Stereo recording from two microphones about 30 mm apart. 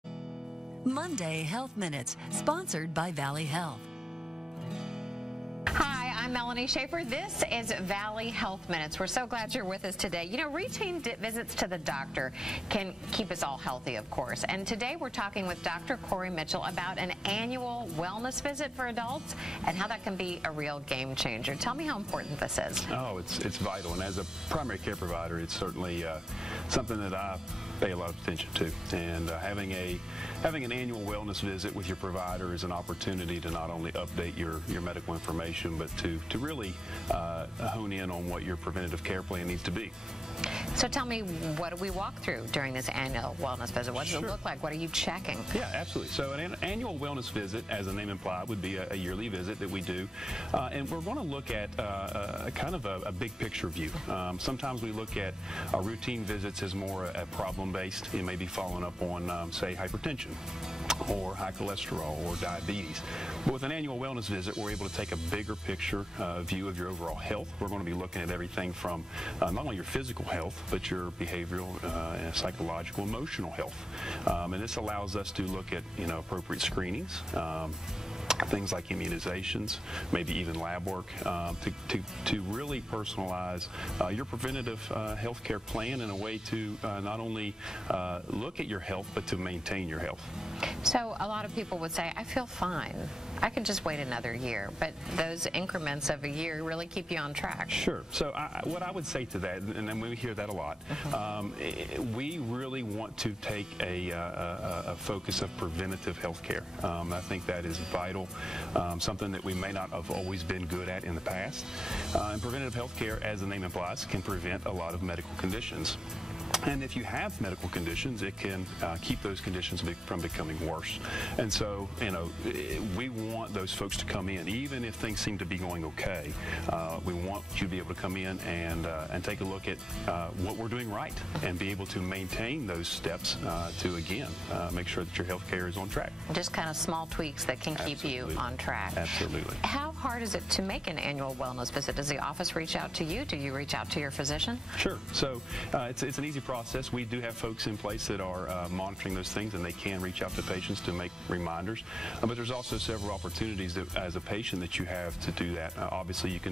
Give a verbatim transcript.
Monday Health Minutes, sponsored by Valley Health. Hi, I'm Melanie Schaefer. This is Valley Health Minutes. We're so glad you're with us today. You know, routine visits to the doctor can keep us all healthy, of course. And today we're talking with Doctor Corey Mitchell about an annual wellness visit for adults and how that can be a real game changer. Tell me how important this is. Oh, it's, it's vital. And as a primary care provider, it's certainly uh, something that I pay a lot of attention to. And uh, having a having an annual wellness visit with your provider is an opportunity to not only update your, your medical information, but to, to really uh, hone in on what your preventative care plan needs to be. So tell me, what do we walk through during this annual wellness visit? What does sure. it look like? What are you checking? Yeah, absolutely. So an annual wellness visit, as the name implied, would be a, a yearly visit that we do. Uh, and we're going to look at uh, a kind of a, a big picture view. Um, sometimes we look at our routine visits as more a, a problem-based. It may be following up on, um, say, hypertension, or high cholesterol, or diabetes. But with an annual wellness visit, we're able to take a bigger picture uh, view of your overall health. We're going to be looking at everything from uh, not only your physical health, but your behavioral, uh, and psychological, emotional health. Um, and this allows us to look at, you know, appropriate screenings, um, things like immunizations, maybe even lab work, um, to, to, to really personalize uh, your preventative uh, health care plan in a way to uh, not only uh, look at your health, but to maintain your health. So a lot of people would say, I feel fine. I could just wait another year, but those increments of a year really keep you on track. Sure. So I, what I would say to that, and then we hear that a lot, mm-hmm. um, we really want to take a, a, a focus of preventative health care. Um, I think that is vital, um, something that we may not have always been good at in the past. Uh, and preventative health care, as the name implies, can prevent a lot of medical conditions. And if you have medical conditions, it can uh, keep those conditions be from becoming worse. And so, you know, we want those folks to come in, even if things seem to be going okay. Uh, we want you to be able to come in and uh, and take a look at uh, what we're doing right, and be able to maintain those steps uh, to again uh, make sure that your health care is on track. Just kind of small tweaks that can keep Absolutely. you on track. Absolutely. How hard is it to make an annual wellness visit? Does the office reach out to you? Do you reach out to your physician? Sure. So uh, it's it's an easy process. process. We do have folks in place that are uh, monitoring those things, and they can reach out to patients to make reminders. Uh, but there's also several opportunities that, as a patient, that you have to do that. Uh, obviously, you can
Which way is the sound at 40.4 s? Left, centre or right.
Right.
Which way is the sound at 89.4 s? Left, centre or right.
Right.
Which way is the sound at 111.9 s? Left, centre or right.
Right.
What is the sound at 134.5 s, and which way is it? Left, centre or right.
Speech, right.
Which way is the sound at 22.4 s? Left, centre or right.
Right.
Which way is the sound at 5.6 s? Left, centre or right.
Right.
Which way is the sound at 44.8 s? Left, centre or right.
Right.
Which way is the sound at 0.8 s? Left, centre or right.
Right.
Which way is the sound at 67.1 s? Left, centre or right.
Right.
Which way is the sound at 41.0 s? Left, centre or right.
Right.